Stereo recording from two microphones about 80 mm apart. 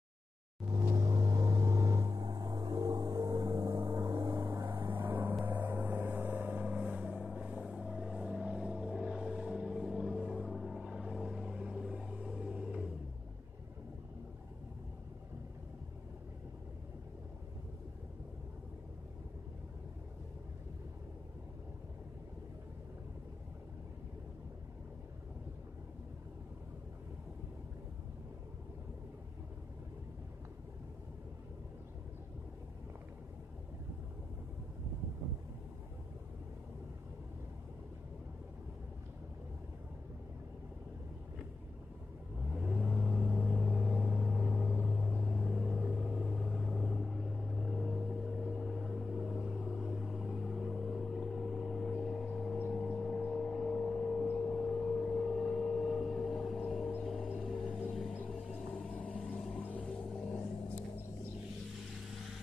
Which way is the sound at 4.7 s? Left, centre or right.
Right.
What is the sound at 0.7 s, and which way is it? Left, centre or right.
Vehicle, right.